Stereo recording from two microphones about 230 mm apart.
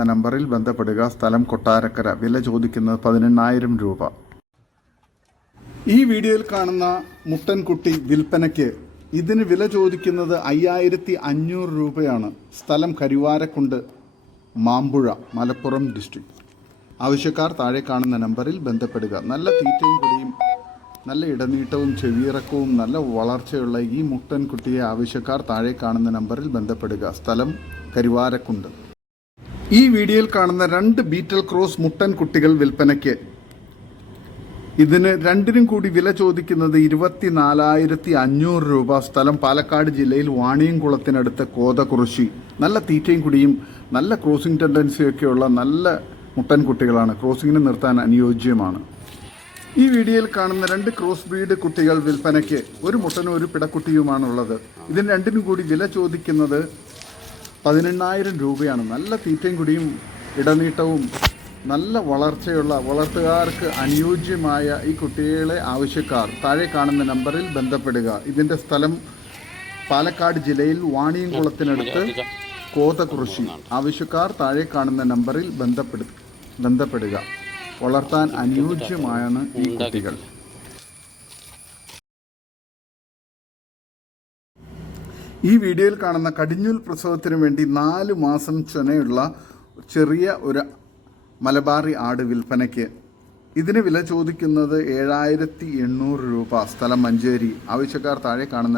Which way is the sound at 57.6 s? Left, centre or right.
Centre.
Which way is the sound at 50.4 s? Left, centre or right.
Centre.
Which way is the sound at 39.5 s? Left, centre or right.
Centre.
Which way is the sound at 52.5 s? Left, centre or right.
Centre.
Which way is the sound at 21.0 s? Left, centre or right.
Centre.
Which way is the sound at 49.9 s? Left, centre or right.
Centre.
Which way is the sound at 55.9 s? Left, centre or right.
Centre.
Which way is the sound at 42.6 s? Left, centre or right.
Centre.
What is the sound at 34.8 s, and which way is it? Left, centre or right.
A man's voice, centre.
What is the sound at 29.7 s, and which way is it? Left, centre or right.
A man's voice, centre.